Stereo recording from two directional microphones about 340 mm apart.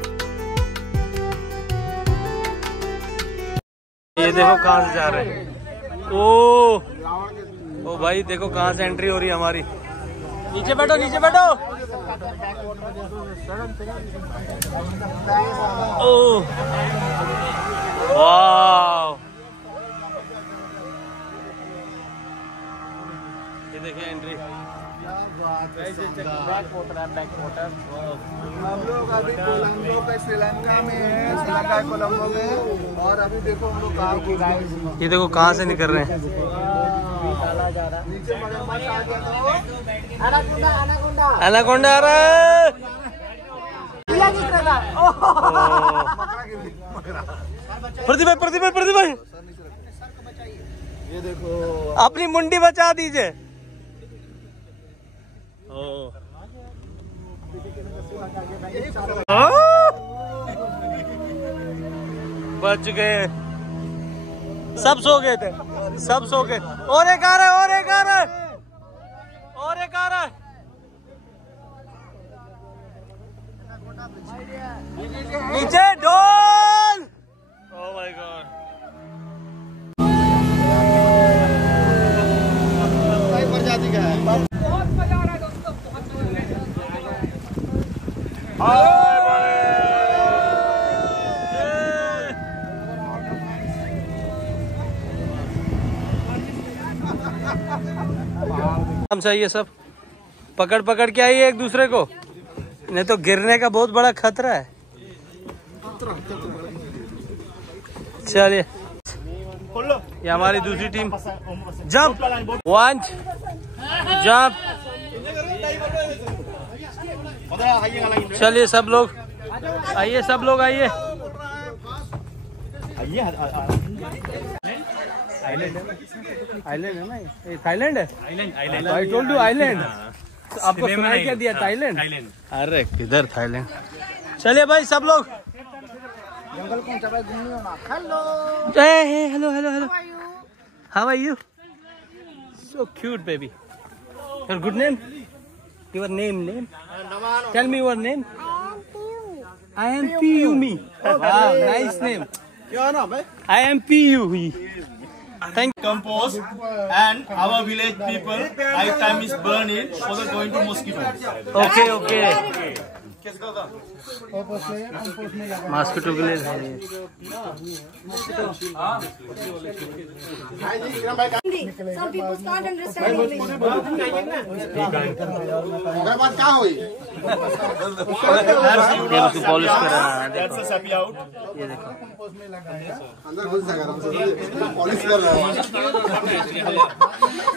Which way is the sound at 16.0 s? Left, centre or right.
Centre.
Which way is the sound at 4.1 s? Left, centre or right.
Centre.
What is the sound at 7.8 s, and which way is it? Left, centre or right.
Speech, centre.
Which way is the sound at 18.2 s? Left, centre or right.
Centre.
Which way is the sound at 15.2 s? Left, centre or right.
Centre.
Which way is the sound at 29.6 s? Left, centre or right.
Right.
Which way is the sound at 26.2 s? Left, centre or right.
Centre.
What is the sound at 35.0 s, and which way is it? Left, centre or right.
Speech, centre.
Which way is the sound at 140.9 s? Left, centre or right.
Centre.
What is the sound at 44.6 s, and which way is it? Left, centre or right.
Speech, centre.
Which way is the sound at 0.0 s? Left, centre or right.
Centre.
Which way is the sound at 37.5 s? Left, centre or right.
Left.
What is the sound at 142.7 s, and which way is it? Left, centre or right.
A man's voice, centre.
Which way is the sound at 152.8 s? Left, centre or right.
Centre.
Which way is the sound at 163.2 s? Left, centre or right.
Centre.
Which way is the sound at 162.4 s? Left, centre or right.
Left.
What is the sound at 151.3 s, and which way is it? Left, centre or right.
Speech, centre.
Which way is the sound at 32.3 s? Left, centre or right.
Left.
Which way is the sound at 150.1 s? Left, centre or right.
Right.